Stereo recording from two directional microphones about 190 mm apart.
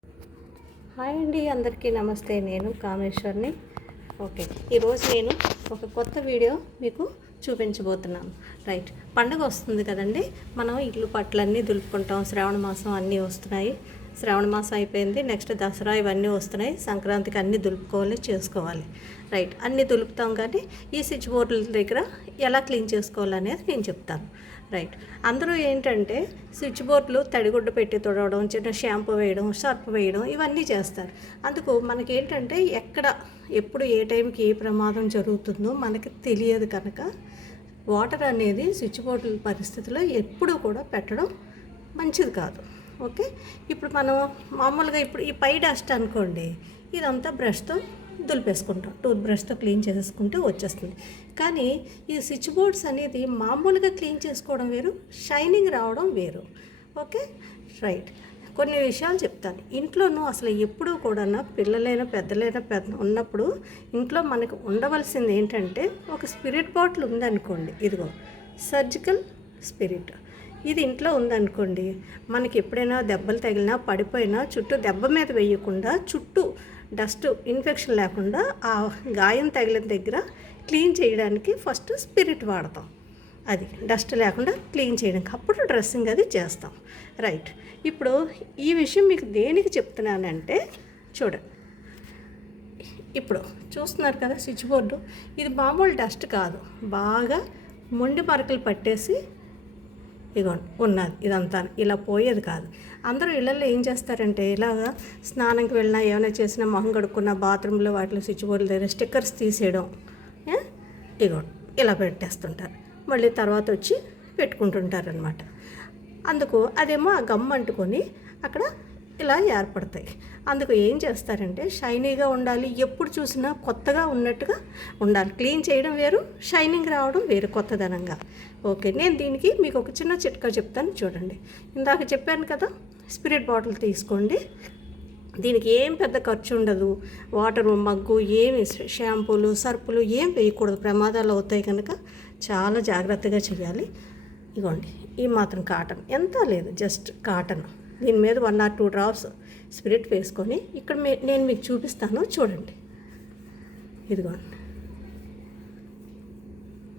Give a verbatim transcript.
Hi అండి, అందరికీ నమస్తే. నేను కామేశ్వర్ని. ఓకే, ఈరోజు నేను ఒక కొత్త వీడియో మీకు చూపించబోతున్నాను. రైట్, పండుగ వస్తుంది కదండి. మనం ఇల్లు పట్లన్నీ దులుపుకుంటాం. శ్రావణ మాసం అన్నీ వస్తున్నాయి. శ్రావణ మాసం అయిపోయింది, నెక్స్ట్ దసరా ఇవన్నీ వస్తున్నాయి. సంక్రాంతికి అన్నీ దులుపుకోవాలి, చేసుకోవాలి. రైట్, అన్నీ దులుపుతాం కానీ ఈ స్విచ్ బోర్డుల దగ్గర ఎలా క్లీన్ చేసుకోవాలనేది నేను చెప్తాను. రైట్, అందరూ ఏంటంటే స్విచ్ బోర్డులు తడిగుడ్డ పెట్టి తుడవడం, చిన్న షాంపూ వేయడం, సర్ఫ్ వేయడం ఇవన్నీ చేస్తారు. అందుకు మనకేంటంటే ఎక్కడ ఎప్పుడు ఏ టైంకి ఏ ప్రమాదం జరుగుతుందో మనకి తెలియదు కనుక వాటర్ అనేది స్విచ్ బోర్డుల పరిస్థితిలో ఎప్పుడూ కూడా పెట్టడం మంచిది కాదు. ఓకే, ఇప్పుడు మనం మామూలుగా ఇప్పుడు ఈ పై డస్ట్ అనుకోండి, ఇదంతా బ్రష్తో దులిపేసుకుంటాం, టూత్ బ్రష్తో క్లీన్ చేసేసుకుంటే వచ్చేస్తుంది. కానీ ఈ స్విచ్ బోర్డ్స్ అనేది మామూలుగా క్లీన్ చేసుకోవడం వేరు, షైనింగ్ రావడం వేరు. ఓకే, రైట్, కొన్ని విషయాలు చెప్తాను. ఇంట్లోనూ అసలు ఎప్పుడూ కూడా పిల్లలైనా పెద్దలైనా పెద్ద ఉన్నప్పుడు ఇంట్లో మనకు ఉండవలసింది ఏంటంటే ఒక స్పిరిట్ బాటిల్ ఉందనుకోండి, ఇదిగో సర్జికల్ స్పిరిట్, ఇది ఇంట్లో ఉందనుకోండి, మనకి ఎప్పుడైనా దెబ్బలు తగిలినా పడిపోయినా చుట్టూ దెబ్బ మీద వేయకుండా చుట్టూ డస్ట్ ఇన్ఫెక్షన్ లేకుండా ఆ గాయం తగిలిన దగ్గర క్లీన్ చేయడానికి ఫస్ట్ స్పిరిట్ వాడతాం. అది డస్ట్ లేకుండా క్లీన్ చేయడానికి అప్పుడు డ్రెస్సింగ్ అది చేస్తాం. రైట్, ఇప్పుడు ఈ విషయం మీకు దేనికి చెప్తున్నానంటే చూడండి, ఇప్పుడు చూస్తున్నారు కదా స్విచ్ బోర్డు, ఇది మామూలు డస్ట్ కాదు, బాగా మొండి మరకలు పట్టేసి ఇగోండి ఉన్నది. ఇదంతా ఇలా పోయేది కాదు. అందరూ ఇళ్ళల్లో ఏం చేస్తారంటే ఇలాగా స్నానంకి వెళ్ళినా ఏమైనా చేసినా మొహం కడుక్కున్న బాత్రూంలో వాటిలో స్విచ్ బోర్డుల దగ్గర స్టిక్కర్స్ తీసేయడం, ఇగోండి ఇలా పెట్టేస్తుంటారు. మళ్ళీ తర్వాత వచ్చి పెట్టుకుంటుంటారనమాట. అందుకు అదేమో ఆ గమ్ అంటుకొని అక్కడ ఇలా ఏర్పడతాయి. అందుకు ఏం చేస్తారంటే షైనీగా ఉండాలి, ఎప్పుడు చూసినా కొత్తగా ఉన్నట్టుగా ఉండాలి. క్లీన్ చేయడం వేరు, షైనింగ్ రావడం వేరు, కొత్తదనంగా. ఓకే, నేను దీనికి మీకు ఒక చిన్న చిట్కా చెప్తాను చూడండి. ఇందాక చెప్పాను కదా, స్పిరిట్ బాటిల్ తీసుకోండి. దీనికి ఏం పెద్ద ఖర్చు ఉండదు. వాటర్ మగ్గు ఏమి షాంపూలు సర్పులు ఏం వేయకూడదు, ప్రమాదాలు అవుతాయి కనుక చాలా జాగ్రత్తగా చేయాలి. ఇగోండి ఈ మాత్రం కాటన్, ఎంత లేదు, జస్ట్ కాటన్. దీని మీద one or two drops spirit వేసుకొని ఇక్కడ నేను మీకు చూపిస్తాను చూడండి. ఇదిగోండి,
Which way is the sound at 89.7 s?
5° left (ahead or behind).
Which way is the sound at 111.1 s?
10° left (ahead or behind).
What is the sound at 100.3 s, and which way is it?
A woman's voice, 15° left (ahead or behind).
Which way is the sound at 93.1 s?
20° left (ahead or behind).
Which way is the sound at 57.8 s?
25° left (ahead or behind).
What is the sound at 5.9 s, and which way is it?
A woman's voice, 20° left (ahead or behind).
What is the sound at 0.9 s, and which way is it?
A woman's voice, centre (ahead or behind).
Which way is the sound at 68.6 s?
10° left (ahead or behind).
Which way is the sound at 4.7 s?
10° left (ahead or behind).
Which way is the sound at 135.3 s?
10° left (ahead or behind).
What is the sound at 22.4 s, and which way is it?
A woman's voice, centre (ahead or behind).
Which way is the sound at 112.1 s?
10° left (ahead or behind).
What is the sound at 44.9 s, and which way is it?
A woman's voice, 15° left (ahead or behind).